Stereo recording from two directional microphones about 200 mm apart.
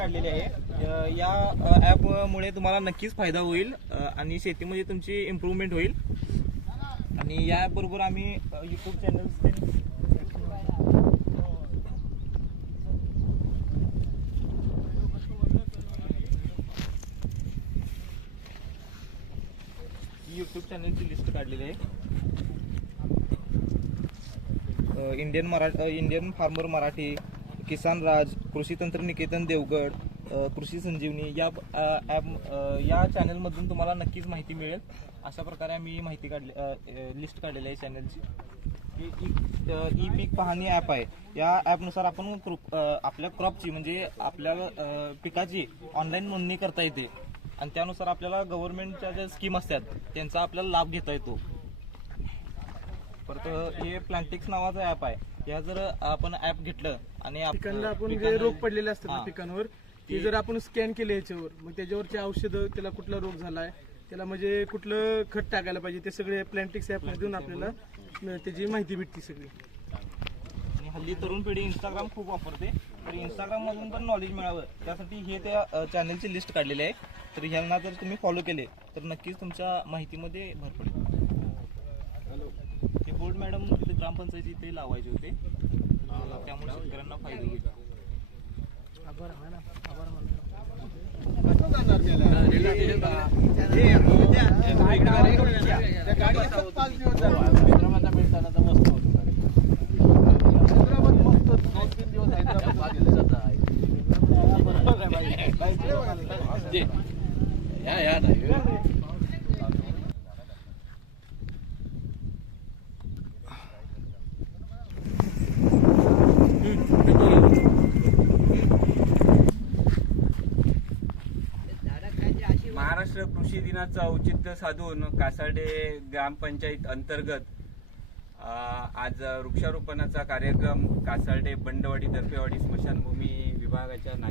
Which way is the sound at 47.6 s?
25° right (ahead or behind).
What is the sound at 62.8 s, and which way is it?
Speech, 10° right (ahead or behind).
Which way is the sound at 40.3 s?
40° right (ahead or behind).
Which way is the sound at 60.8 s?
5° left (ahead or behind).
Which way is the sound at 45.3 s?
35° right (ahead or behind).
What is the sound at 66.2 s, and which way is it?
Speech, 5° left (ahead or behind).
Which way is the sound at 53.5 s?
30° right (ahead or behind).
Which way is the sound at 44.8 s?
40° right (ahead or behind).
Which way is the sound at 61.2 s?
15° right (ahead or behind).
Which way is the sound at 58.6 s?
10° right (ahead or behind).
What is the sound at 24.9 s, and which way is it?
Speech, 55° right (ahead or behind).